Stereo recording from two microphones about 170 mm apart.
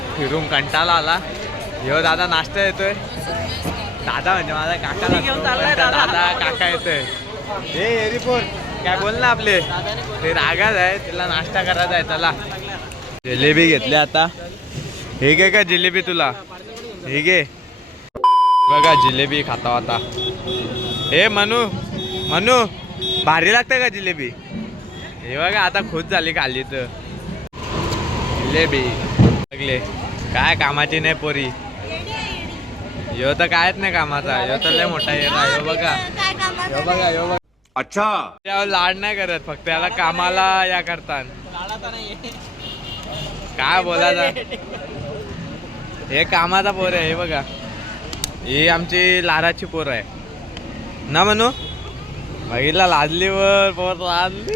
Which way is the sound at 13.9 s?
30° right (ahead or behind).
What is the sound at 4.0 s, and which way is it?
Speech, 5° left (ahead or behind).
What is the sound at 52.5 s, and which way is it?
Speech, 15° right (ahead or behind).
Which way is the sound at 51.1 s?
15° right (ahead or behind).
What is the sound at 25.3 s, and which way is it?
Speech, 5° right (ahead or behind).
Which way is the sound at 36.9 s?
25° left (ahead or behind).